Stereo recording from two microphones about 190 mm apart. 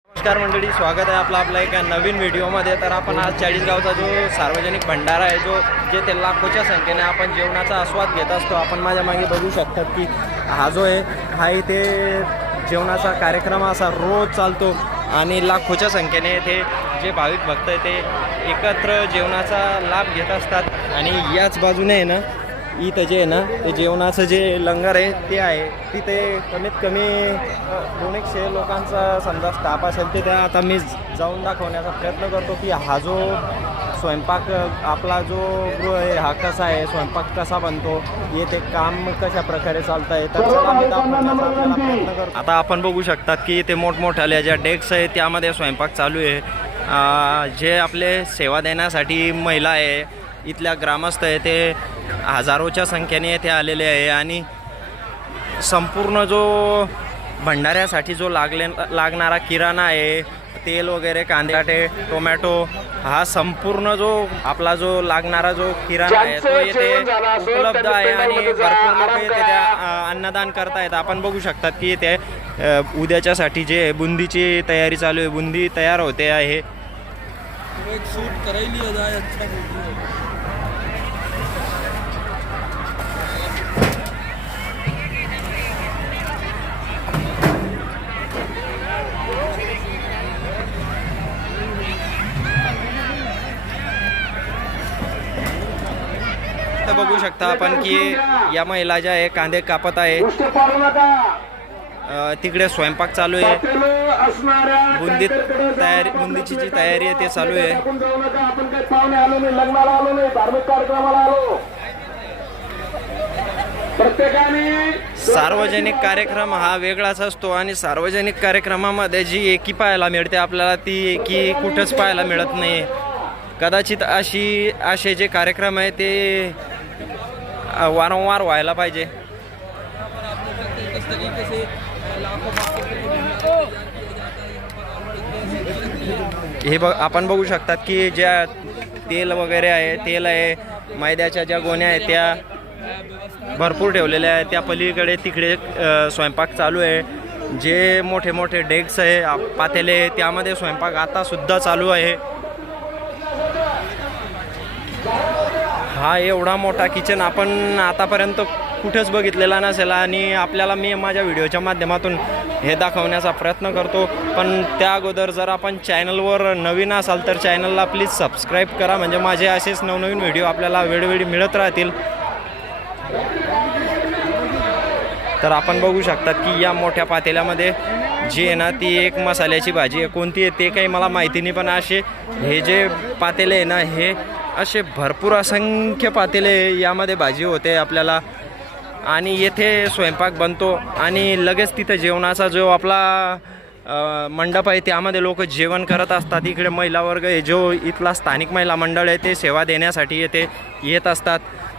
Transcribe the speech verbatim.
नमस्कार मंडळी, स्वागत आहे आपलं आपल्या एका नवीन व्हिडिओमध्ये। तर आपण आज चाळीसगावचा जो सार्वजनिक भंडारा आहे, जो जे ते लाखोच्या संख्येने आपण जेवणाचा आस्वाद घेत असतो। आपण माझ्या मागे बघू शकतात की हा जो आहे हा इथे जेवणाचा कार्यक्रम असा रोज चालतो आणि लाखोच्या संख्येने ते जे भाविक भक्त आहे ते एकत्र जेवणाचा लाभ घेत असतात। आणि याच बाजूने आहे ना, इथं जे आहे ना ते जेवणाचं जे लंगर आहे ते आहे, तिथे कमीत कमी दोन एकशे लोकांचा समजा स्टाफ असेल ते त्या आता मी जाऊन दाखवण्याचा प्रयत्न करतो की हा जो स्वयंपाक आपला जो गृह आहे हा कसा आहे, स्वयंपाक कसा बनतो, हे ते काम कशा प्रकारे चालतं आहे, तर आम्ही दाखवण्याचा आपल्याला प्रयत्न करतो। आता आपण बघू शकतात की ते मोठमोठ्या ज्या डेस्क आहे त्यामध्ये स्वयंपाक चालू आहे। जे आपले सेवा देण्यासाठी महिला आहे, इथल्या ग्रामस्थ आहे, ते हजारोच्या संख्येने येथे आलेले आहे आणि संपूर्ण जो भंडाऱ्यासाठी जो लागले लागणारा किराणा आहे, तेल वगैरे, कांदे, टोमॅटो, हा संपूर्ण जो आपला जो लागणारा जो किराणा आहे तो येथे उपलब्ध आहे आणि भरपूर लोक येथे त्या अन्नदान करतायत। आपण बघू शकतात की ते उद्याच्यासाठी जे बुंदीची तयारी चालू आहे, बुंदी तयार होते आहे। एक शूट करायली जाय अच्छा बघू शकता आपण की या महिला ज्या आहे कांदे कापत आहे, तिकडे स्वयंपाक चालू आहे, बुंदी तयारी बुंदीची जी तयारी आहे ते चालू आहे। सार्वजनिक कार्यक्रम हा वेगळाच असतो आणि सार्वजनिक कार्यक्रमामध्ये जी एकी पाहायला मिळते आपल्याला ती एकी कुठंच पाहायला मिळत नाही। कदाचित अशी असे जे कार्यक्रम आहे ते वारंवार व्हायला पाहिजे। हे बघ आपण बघू शकतात की ज्या तेल वगैरे आहे, तेल आहे, मैद्याच्या ज्या गोण्या आहेत त्या भरपूर ठेवलेल्या आहेत। त्या पलीकडे तिकडे स्वयंपाक चालू आहे। जे मोठे मोठे डेस्क आहे, पातेले, त्यामध्ये स्वयंपाक आता सुद्धा चालू आहे। हा एवढा मोठा किचन आपण आतापर्यंत कुठेच बघितलेला नसेल आणि आपल्याला मी माझ्या व्हिडिओच्या माध्यमातून हे दाखवण्याचा प्रयत्न करतो। पण त्या अगोदर जर आपण चॅनलवर नवीन असाल तर चॅनलला प्लीज सबस्क्राईब करा, म्हणजे माझे असेच नवनवीन व्हिडिओ आपल्याला वेळोवेळी मिळत राहतील। तर आपण बघू शकतात की या मोठ्या पातेल्यामध्ये जी आहे ना ती एक मसाल्याची भाजी आहे, कोणती आहे ते काही मला माहिती नाही, पण असे हे जे पातेले आहे ना, हे असे भरपूर असंख्य पातेले यामध्ये भाजी होते आपल्याला आणि येथे स्वयंपाक बनतो आणि लगेच तिथं जेवणाचा जो आपला मंडप आहे त्यामध्ये लोक जेवण करत असतात। इकडे महिला वर्ग आहे, जो इथला स्थानिक महिला मंडळ आहे ते सेवा देण्यासाठी येथे येत असतात।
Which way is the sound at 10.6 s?
15° left (ahead or behind).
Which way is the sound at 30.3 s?
60° left (ahead or behind).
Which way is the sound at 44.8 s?
5° left (ahead or behind).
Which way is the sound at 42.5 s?
5° left (ahead or behind).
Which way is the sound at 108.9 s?
75° left (ahead or behind).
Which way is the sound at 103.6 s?
65° left (ahead or behind).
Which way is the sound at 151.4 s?
5° left (ahead or behind).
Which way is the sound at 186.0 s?
20° left (ahead or behind).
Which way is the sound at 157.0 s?
10° left (ahead or behind).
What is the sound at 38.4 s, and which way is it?
Speech, 20° left (ahead or behind).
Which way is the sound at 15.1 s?
30° left (ahead or behind).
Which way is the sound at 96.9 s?
Centre (ahead or behind).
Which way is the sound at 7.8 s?
5° left (ahead or behind).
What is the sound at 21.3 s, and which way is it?
Speech, 60° left (ahead or behind).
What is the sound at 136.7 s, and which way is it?
A man's voice, 15° left (ahead or behind).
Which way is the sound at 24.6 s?
15° left (ahead or behind).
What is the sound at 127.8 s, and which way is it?
Speech, 10° left (ahead or behind).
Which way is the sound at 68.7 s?
60° left (ahead or behind).